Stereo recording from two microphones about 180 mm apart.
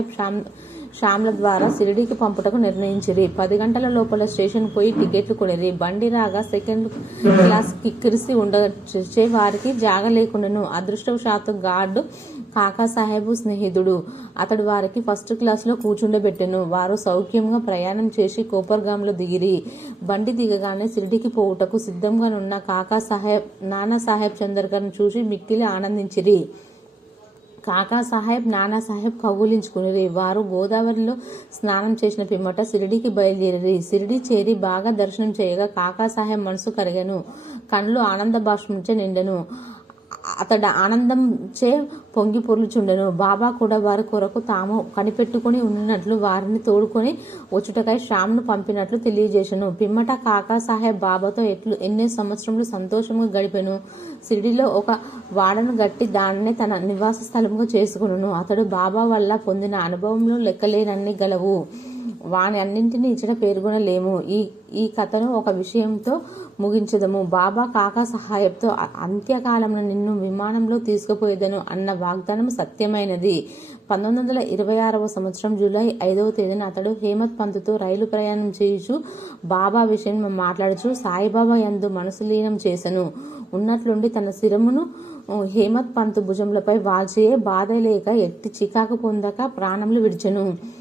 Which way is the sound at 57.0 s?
30° left (ahead or behind).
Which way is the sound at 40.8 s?
25° left (ahead or behind).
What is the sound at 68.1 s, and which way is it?
A woman's voice, 15° left (ahead or behind).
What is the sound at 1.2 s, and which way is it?
A woman's voice, 25° left (ahead or behind).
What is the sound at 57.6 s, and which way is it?
A woman's voice, 15° left (ahead or behind).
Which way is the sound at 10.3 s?
25° left (ahead or behind).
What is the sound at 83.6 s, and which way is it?
A woman's voice, 30° left (ahead or behind).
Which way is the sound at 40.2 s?
10° left (ahead or behind).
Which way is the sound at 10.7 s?
10° left (ahead or behind).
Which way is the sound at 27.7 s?
15° left (ahead or behind).